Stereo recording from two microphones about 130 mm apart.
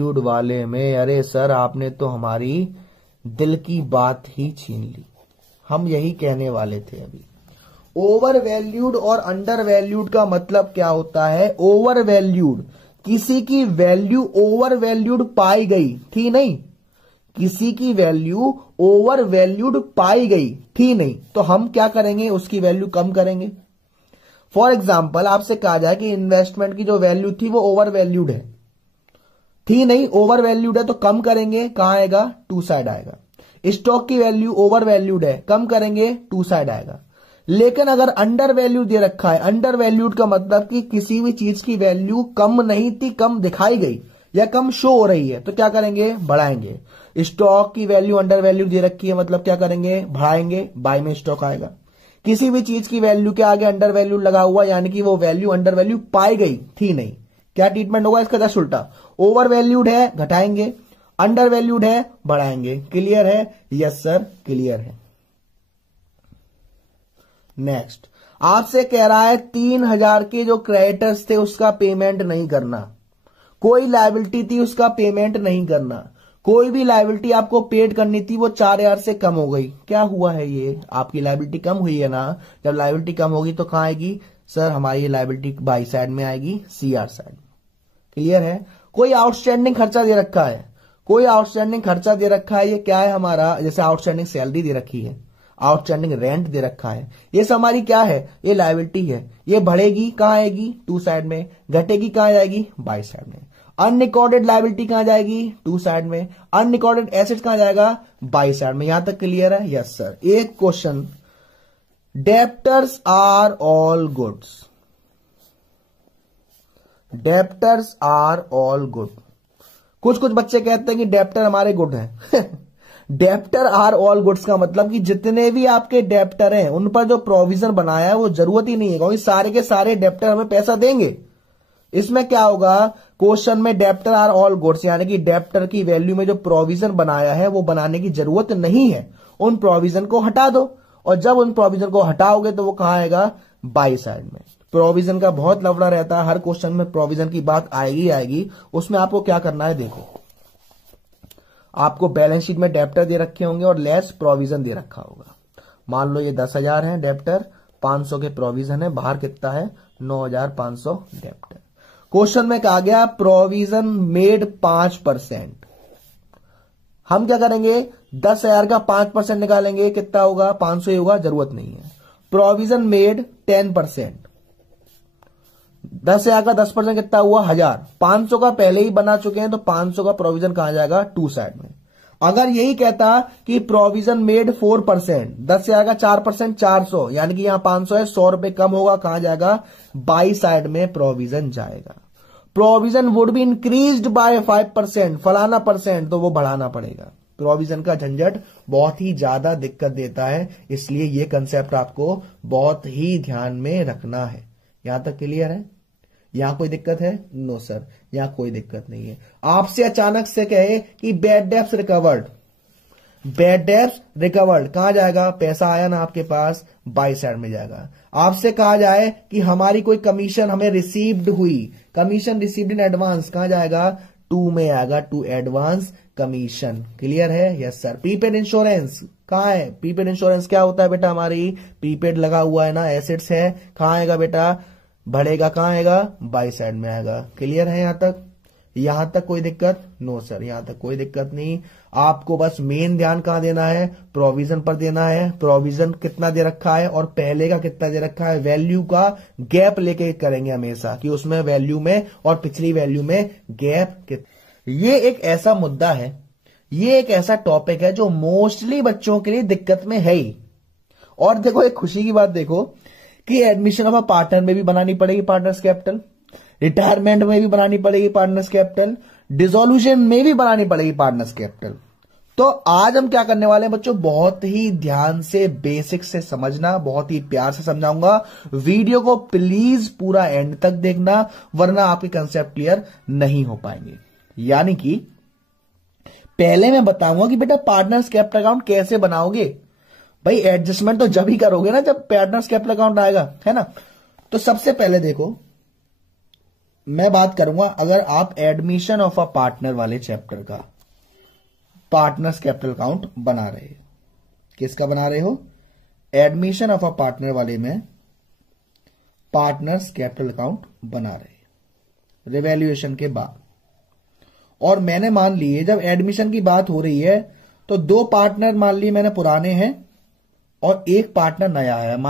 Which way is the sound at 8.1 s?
35° right (ahead or behind).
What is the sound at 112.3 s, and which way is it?
Speech, 45° right (ahead or behind).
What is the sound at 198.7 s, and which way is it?
Speech, 90° right.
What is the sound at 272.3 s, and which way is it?
Speech, 60° right (ahead or behind).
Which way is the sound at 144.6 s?
50° right (ahead or behind).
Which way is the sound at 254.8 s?
65° right (ahead or behind).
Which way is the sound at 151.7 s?
45° right (ahead or behind).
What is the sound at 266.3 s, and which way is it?
Speech, 70° right (ahead or behind).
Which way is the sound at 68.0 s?
45° right (ahead or behind).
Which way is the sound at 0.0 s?
40° right (ahead or behind).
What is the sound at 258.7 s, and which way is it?
Speech, 90° right.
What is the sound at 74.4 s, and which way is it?
Speech, 55° right (ahead or behind).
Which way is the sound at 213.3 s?
75° right (ahead or behind).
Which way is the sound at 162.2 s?
50° right (ahead or behind).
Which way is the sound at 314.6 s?
90° right.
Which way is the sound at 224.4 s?
55° right (ahead or behind).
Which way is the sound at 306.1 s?
70° right (ahead or behind).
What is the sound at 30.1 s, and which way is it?
Speech, 60° right (ahead or behind).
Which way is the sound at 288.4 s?
45° right (ahead or behind).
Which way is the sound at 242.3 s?
80° right.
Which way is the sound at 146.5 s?
70° right (ahead or behind).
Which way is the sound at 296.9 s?
90° right.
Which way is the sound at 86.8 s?
40° right (ahead or behind).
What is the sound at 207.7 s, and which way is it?
Speech, 90° right.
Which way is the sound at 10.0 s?
65° right (ahead or behind).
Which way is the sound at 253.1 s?
80° right.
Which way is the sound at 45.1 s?
45° right (ahead or behind).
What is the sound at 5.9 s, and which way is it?
Speech, 55° right (ahead or behind).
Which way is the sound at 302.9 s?
90° right.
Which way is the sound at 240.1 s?
85° right.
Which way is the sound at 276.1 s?
55° right (ahead or behind).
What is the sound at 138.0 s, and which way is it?
Speech, 55° right (ahead or behind).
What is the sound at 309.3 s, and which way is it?
Speech, 90° right.